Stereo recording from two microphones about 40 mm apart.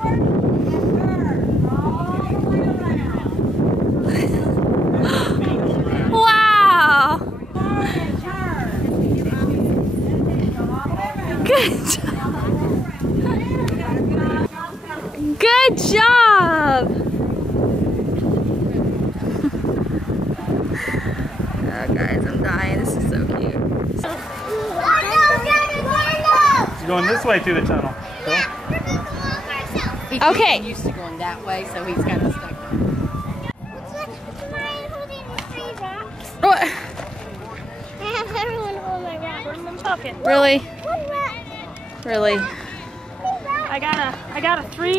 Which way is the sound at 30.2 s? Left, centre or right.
Centre.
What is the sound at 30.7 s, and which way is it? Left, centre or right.
Speech, left.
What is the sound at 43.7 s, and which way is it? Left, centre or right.
Speech, right.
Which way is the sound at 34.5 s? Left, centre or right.
Centre.